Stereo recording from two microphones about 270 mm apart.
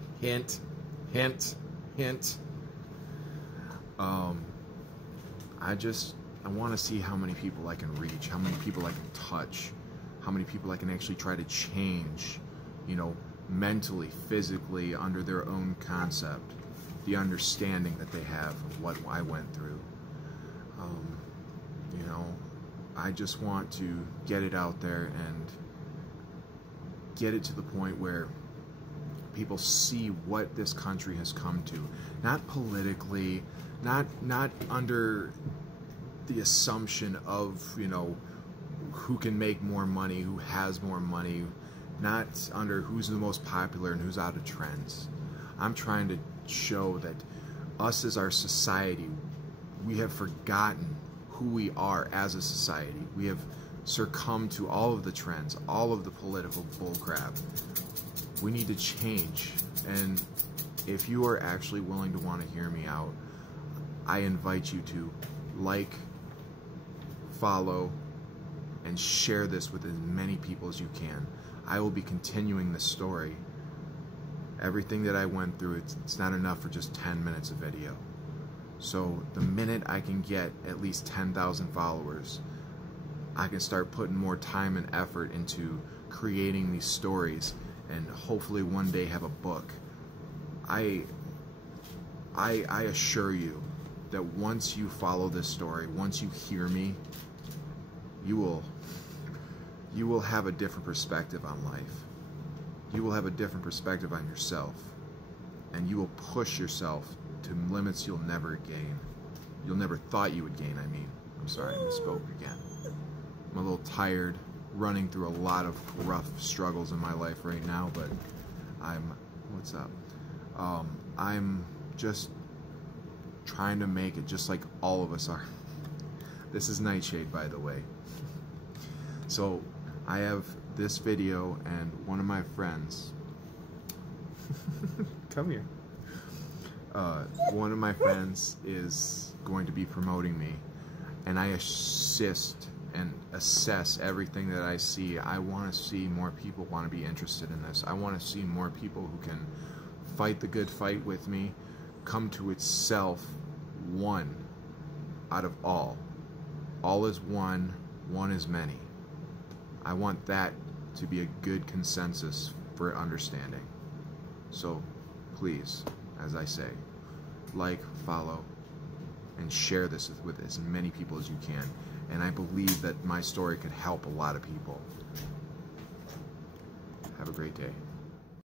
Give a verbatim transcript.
Hint, hint, hint. Um, I just, I want to see how many people I can reach, how many people I can touch, how many people I can actually try to change, you know, mentally, physically, under their own concept, the understanding that they have of what I went through. Um, you know, I just want to get it out there and get it to the point where people see what this country has come to. Not politically, not not under the assumption of, you know, who can make more money, who has more money, not under who's the most popular and who's out of trends. I'm trying to show that us as our society, we have forgotten who we are as a society. We have succumbed to all of the trends, all of the political bullcrap. We need to change. And if you are actually willing to want to hear me out, I invite you to like, follow, and share this with as many people as you can. I will be continuing this story. Everything that I went through, it's, it's not enough for just ten minutes of video. So the minute I can get at least ten thousand followers, I can start putting more time and effort into creating these stories and hopefully one day have a book. I, I, I assure you that once you follow this story, once you hear me, you will, you will have a different perspective on life. You will have a different perspective on yourself, and you will push yourself to limits you'll never gain. You'll never thought you would gain, I mean. I'm sorry, I misspoke again. I'm a little tired, running through a lot of rough struggles in my life right now, but I'm, what's up? Um, I'm just trying to make it just like all of us are. This is Nightshade, by the way. So I have this video, and one of my friends, come here, uh, one of my friends is going to be promoting me, and I assist and assess everything that I see. I want to see more people want to be interested in this. I want to see more people who can fight the good fight with me, come to itself one out of all. All is one, one is many. I want that to be a good consensus for understanding. So please, as I say, like, follow, and share this with, with as many people as you can. And I believe that my story could help a lot of people. Have a great day.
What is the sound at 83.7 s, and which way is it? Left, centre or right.
Speech, centre.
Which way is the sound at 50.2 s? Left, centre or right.
Centre.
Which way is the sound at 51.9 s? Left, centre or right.
Centre.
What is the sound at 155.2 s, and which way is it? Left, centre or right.
A man's voice, centre.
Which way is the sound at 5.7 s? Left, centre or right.
Centre.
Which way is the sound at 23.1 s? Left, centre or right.
Centre.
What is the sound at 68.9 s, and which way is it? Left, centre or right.
Speech, centre.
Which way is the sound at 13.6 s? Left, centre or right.
Centre.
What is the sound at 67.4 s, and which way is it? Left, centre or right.
Speech, centre.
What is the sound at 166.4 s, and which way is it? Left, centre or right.
Speech, centre.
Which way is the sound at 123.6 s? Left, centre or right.
Centre.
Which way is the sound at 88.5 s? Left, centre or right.
Centre.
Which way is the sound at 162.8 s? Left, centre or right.
Centre.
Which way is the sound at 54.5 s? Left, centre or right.
Centre.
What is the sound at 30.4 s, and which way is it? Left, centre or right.
Speech, centre.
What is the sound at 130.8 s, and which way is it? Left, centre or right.
Speech, centre.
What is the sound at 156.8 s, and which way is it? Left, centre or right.
Speech, centre.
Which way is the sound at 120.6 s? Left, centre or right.
Centre.